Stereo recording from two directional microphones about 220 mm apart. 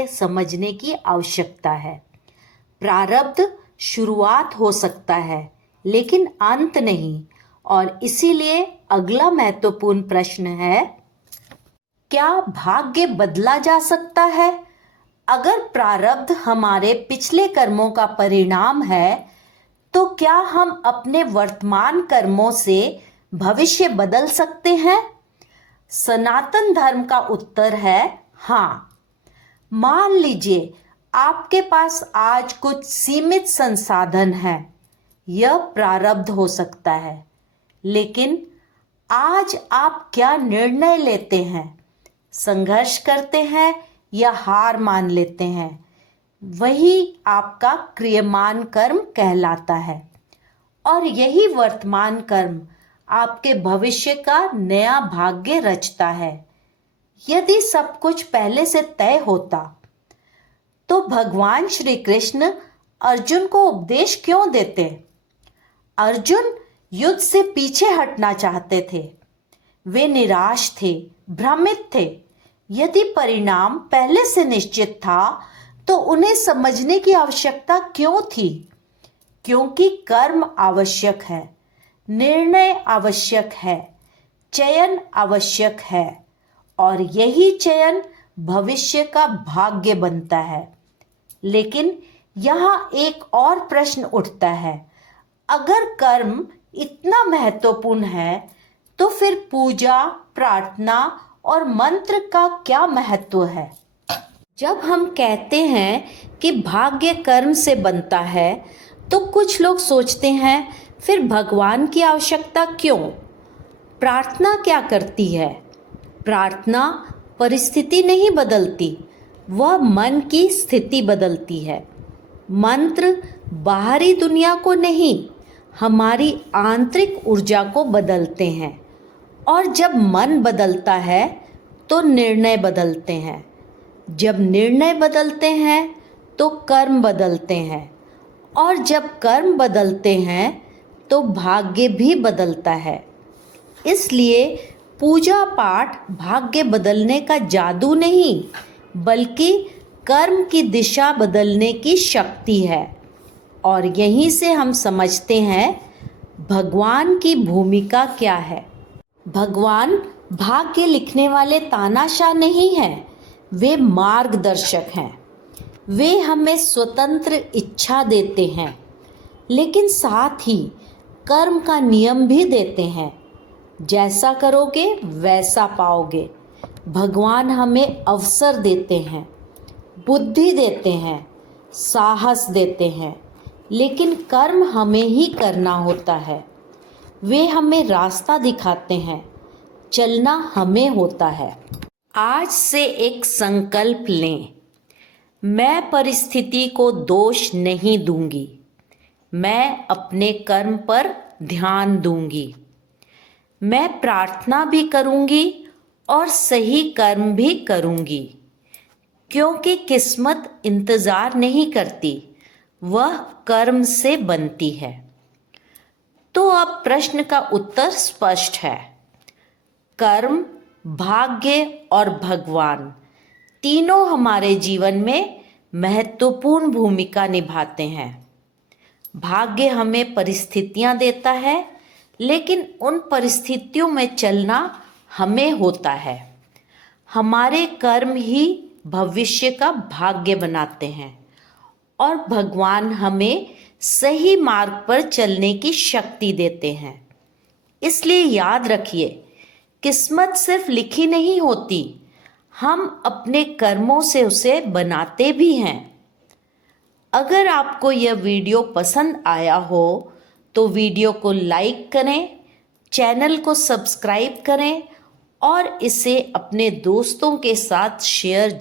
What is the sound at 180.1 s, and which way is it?
A woman's voice, 20° right (ahead or behind).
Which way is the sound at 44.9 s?
15° right (ahead or behind).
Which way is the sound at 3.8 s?
50° right (ahead or behind).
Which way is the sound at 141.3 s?
5° right (ahead or behind).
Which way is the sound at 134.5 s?
5° right (ahead or behind).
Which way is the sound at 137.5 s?
45° right (ahead or behind).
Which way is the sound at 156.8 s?
5° right (ahead or behind).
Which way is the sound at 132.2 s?
50° right (ahead or behind).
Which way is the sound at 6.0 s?
15° right (ahead or behind).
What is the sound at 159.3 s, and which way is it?
A woman's voice, 20° right (ahead or behind).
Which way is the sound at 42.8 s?
15° right (ahead or behind).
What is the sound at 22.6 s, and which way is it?
A woman's voice, 15° right (ahead or behind).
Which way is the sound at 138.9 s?
5° right (ahead or behind).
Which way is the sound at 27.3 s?
15° right (ahead or behind).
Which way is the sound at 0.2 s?
15° right (ahead or behind).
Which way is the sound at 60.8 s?
20° right (ahead or behind).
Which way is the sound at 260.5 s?
5° right (ahead or behind).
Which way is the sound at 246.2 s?
5° right (ahead or behind).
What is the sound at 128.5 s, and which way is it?
A woman's voice, 5° right (ahead or behind).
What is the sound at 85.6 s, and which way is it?
A woman's voice, 20° right (ahead or behind).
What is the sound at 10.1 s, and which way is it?
A woman's voice, 10° right (ahead or behind).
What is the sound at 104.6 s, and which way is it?
A woman's voice, 5° right (ahead or behind).